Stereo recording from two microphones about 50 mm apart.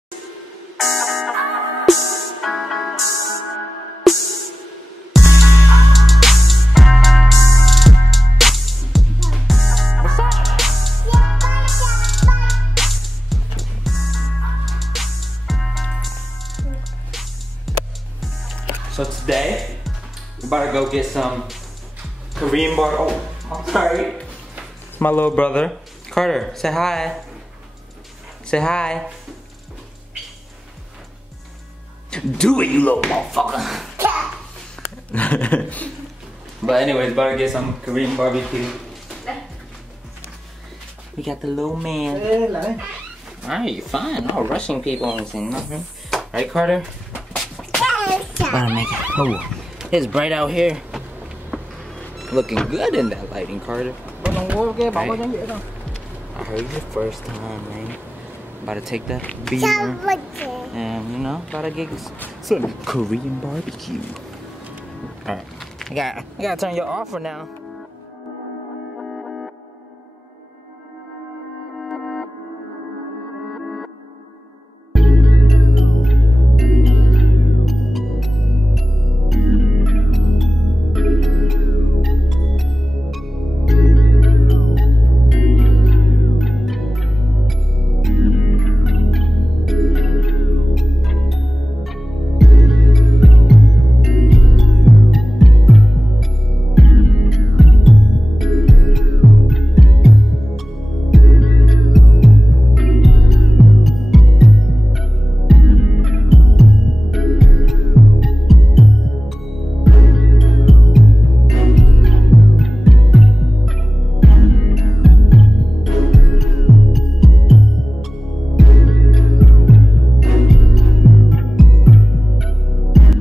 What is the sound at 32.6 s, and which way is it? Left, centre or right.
Speech, left.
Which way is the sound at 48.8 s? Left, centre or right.
Right.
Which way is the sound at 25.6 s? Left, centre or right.
Centre.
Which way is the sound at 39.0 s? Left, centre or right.
Centre.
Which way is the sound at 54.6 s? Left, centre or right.
Centre.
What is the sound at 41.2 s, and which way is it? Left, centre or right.
Speech, centre.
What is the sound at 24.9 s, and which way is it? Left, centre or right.
Speech, left.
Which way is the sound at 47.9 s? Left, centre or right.
Centre.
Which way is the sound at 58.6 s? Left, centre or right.
Centre.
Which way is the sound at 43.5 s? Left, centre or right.
Centre.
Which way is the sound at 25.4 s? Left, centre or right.
Left.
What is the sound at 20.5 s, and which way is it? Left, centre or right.
Speech, centre.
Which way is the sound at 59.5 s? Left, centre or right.
Centre.